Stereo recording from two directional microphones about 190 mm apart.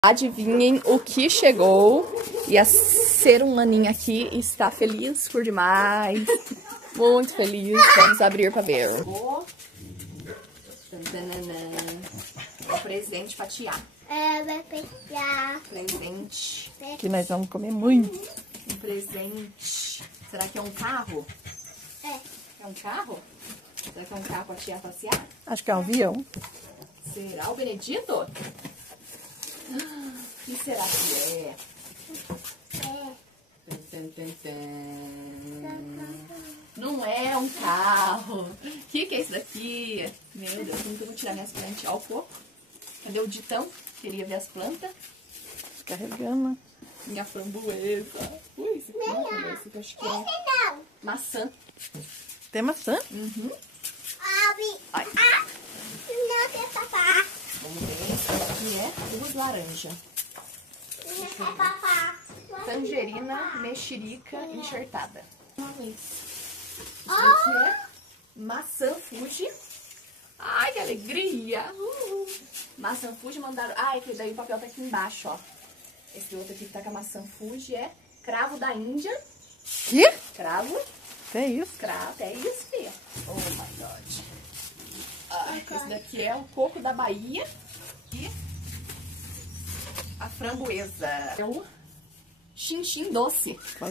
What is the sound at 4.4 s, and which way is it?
Speech, 15° right (ahead or behind).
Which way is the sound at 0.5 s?
35° right (ahead or behind).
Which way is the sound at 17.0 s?
10° right (ahead or behind).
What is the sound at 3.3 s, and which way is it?
A woman's voice, 75° right (ahead or behind).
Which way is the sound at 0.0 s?
25° right (ahead or behind).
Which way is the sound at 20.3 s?
15° right (ahead or behind).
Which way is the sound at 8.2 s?
40° right (ahead or behind).